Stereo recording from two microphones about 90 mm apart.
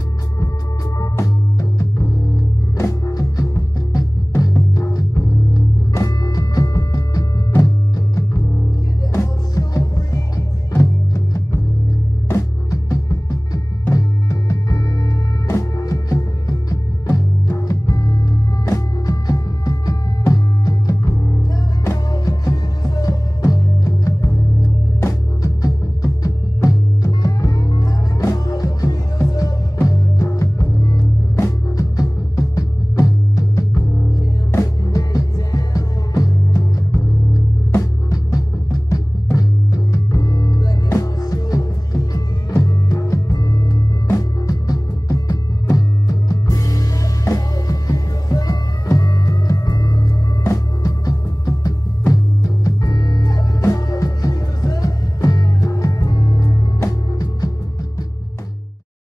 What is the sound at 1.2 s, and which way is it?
Music, 35° left (ahead or behind).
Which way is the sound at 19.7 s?
40° left (ahead or behind).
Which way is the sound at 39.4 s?
40° left (ahead or behind).